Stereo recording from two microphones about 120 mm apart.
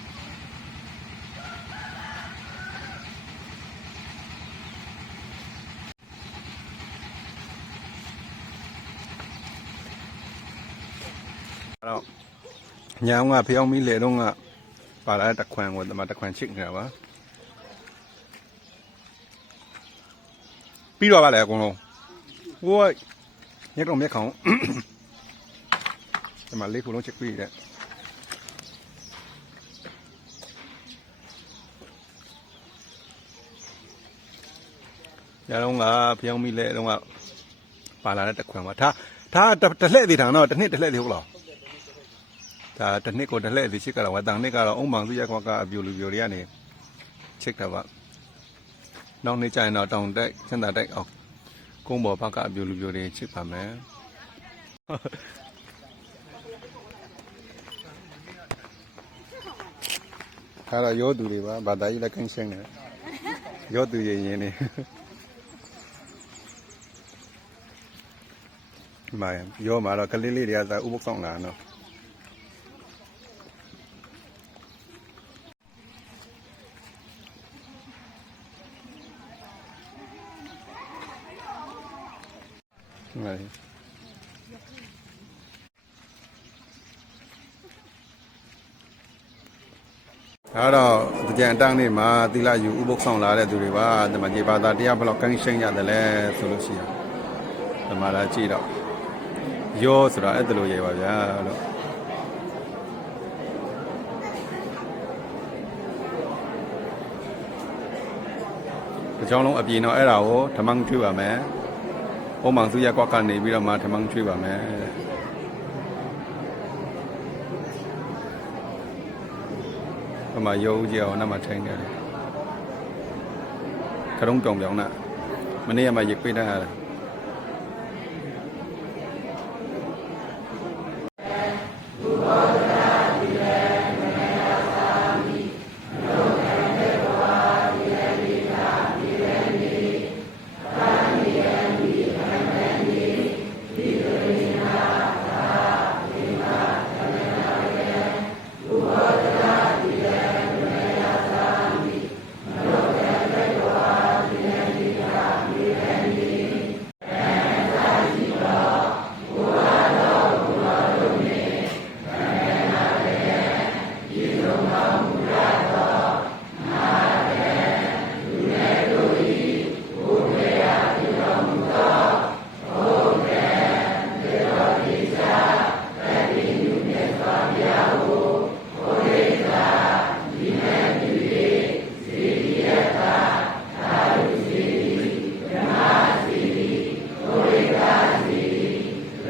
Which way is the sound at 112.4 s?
Centre (ahead or behind).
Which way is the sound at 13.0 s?
30° left (ahead or behind).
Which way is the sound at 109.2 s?
Centre (ahead or behind).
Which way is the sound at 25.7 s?
50° left (ahead or behind).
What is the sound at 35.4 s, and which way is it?
Mantra, 15° left (ahead or behind).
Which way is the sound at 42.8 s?
20° left (ahead or behind).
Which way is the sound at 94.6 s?
5° left (ahead or behind).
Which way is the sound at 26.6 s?
5° left (ahead or behind).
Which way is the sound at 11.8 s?
25° left (ahead or behind).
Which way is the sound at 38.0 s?
20° left (ahead or behind).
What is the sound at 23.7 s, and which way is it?
Speech, 25° left (ahead or behind).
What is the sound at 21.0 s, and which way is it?
Speech, 15° left (ahead or behind).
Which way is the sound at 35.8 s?
15° left (ahead or behind).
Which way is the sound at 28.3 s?
15° left (ahead or behind).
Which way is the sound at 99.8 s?
Centre (ahead or behind).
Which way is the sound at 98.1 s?
5° left (ahead or behind).